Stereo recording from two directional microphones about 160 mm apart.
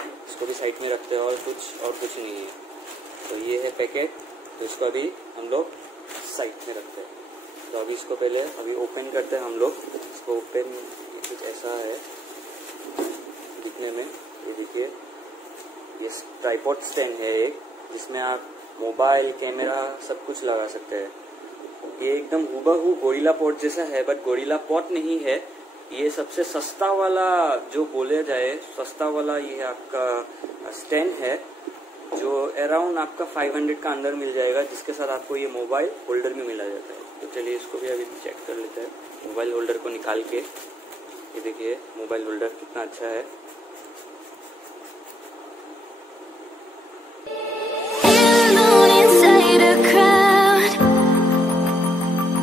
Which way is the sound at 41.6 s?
10° right (ahead or behind).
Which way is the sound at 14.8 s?
25° right (ahead or behind).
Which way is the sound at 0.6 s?
35° right (ahead or behind).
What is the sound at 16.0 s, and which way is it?
Speech, 20° right (ahead or behind).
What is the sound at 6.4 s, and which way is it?
Speech, 25° right (ahead or behind).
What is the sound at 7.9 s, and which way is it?
Speech, 30° right (ahead or behind).